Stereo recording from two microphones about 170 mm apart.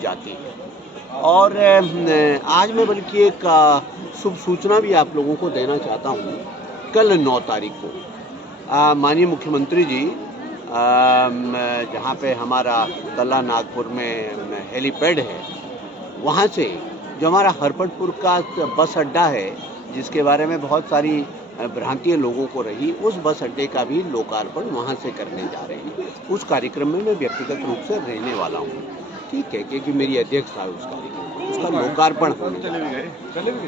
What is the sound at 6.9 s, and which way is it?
A man's voice, 20° left (ahead or behind).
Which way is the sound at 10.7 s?
15° left (ahead or behind).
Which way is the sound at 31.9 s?
15° left (ahead or behind).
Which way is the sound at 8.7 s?
15° left (ahead or behind).